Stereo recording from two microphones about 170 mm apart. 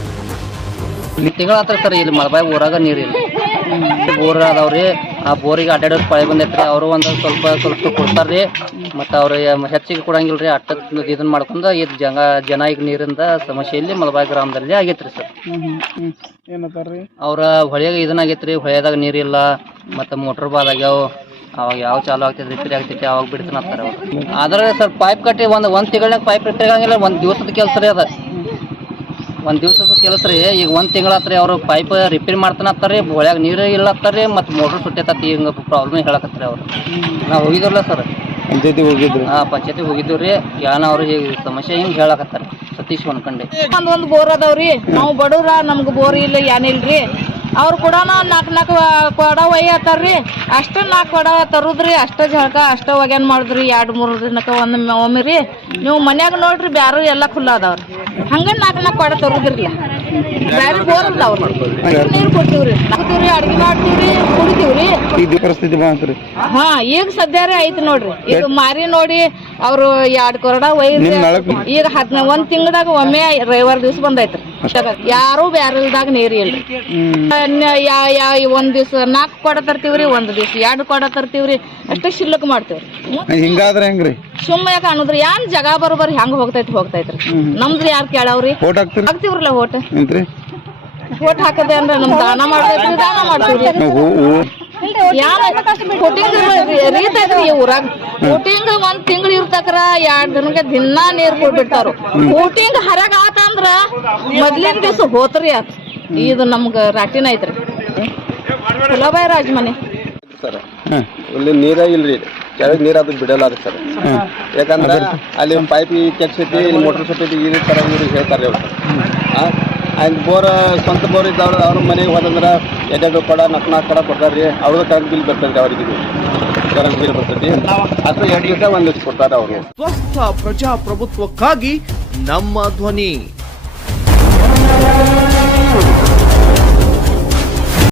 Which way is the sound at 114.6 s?
30° left (ahead or behind).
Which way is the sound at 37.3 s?
10° left (ahead or behind).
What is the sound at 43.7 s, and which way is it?
A man's voice, 40° left (ahead or behind).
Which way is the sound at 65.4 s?
90° left.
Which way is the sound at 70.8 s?
40° left (ahead or behind).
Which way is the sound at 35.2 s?
35° left (ahead or behind).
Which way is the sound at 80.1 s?
30° left (ahead or behind).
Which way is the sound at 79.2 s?
Centre (ahead or behind).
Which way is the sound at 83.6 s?
90° left.